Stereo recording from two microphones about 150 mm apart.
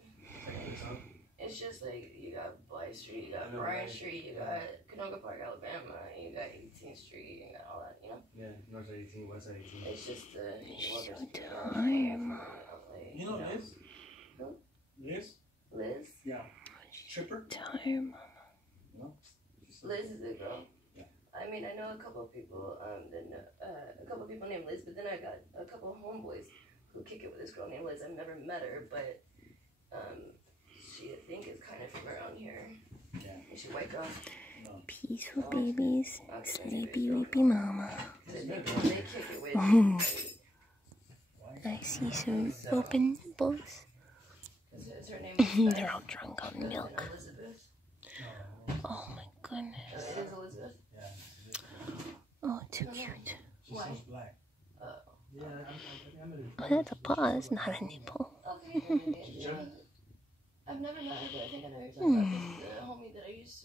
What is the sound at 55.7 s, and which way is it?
Speech, 5° left (ahead or behind).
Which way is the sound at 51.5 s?
5° right (ahead or behind).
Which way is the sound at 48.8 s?
10° right (ahead or behind).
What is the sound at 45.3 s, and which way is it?
Speech, centre (ahead or behind).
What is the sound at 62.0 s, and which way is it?
Speech, centre (ahead or behind).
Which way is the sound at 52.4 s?
20° right (ahead or behind).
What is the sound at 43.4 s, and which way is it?
Speech, centre (ahead or behind).